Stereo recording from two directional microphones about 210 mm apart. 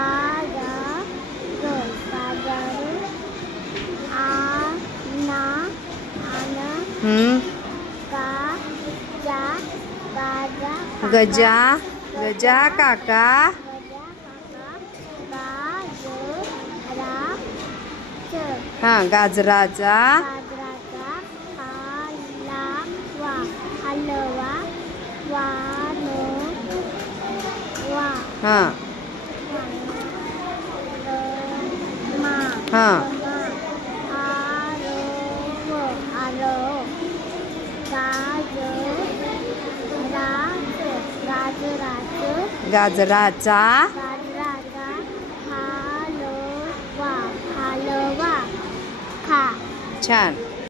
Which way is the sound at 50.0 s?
20° left (ahead or behind).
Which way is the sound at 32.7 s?
15° left (ahead or behind).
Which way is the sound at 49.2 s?
5° right (ahead or behind).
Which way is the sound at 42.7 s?
15° left (ahead or behind).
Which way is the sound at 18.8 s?
20° left (ahead or behind).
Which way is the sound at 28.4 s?
20° left (ahead or behind).